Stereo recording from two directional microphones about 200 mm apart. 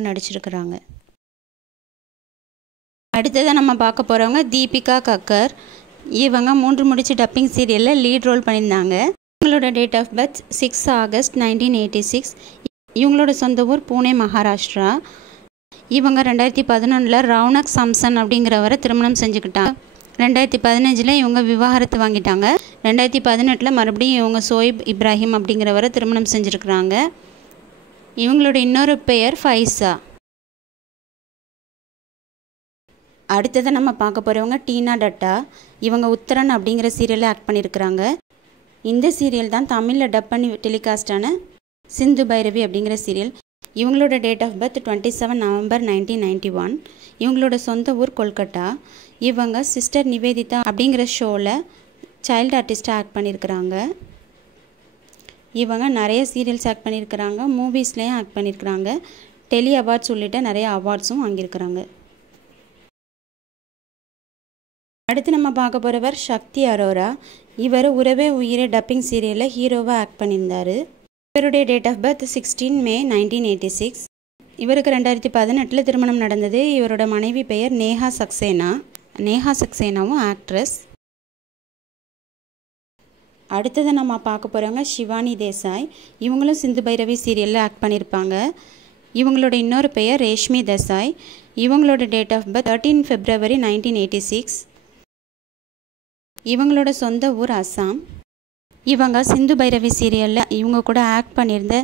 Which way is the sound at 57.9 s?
40° right (ahead or behind).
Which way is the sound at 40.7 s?
40° right (ahead or behind).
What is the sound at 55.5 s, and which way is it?
A woman's voice, 30° right (ahead or behind).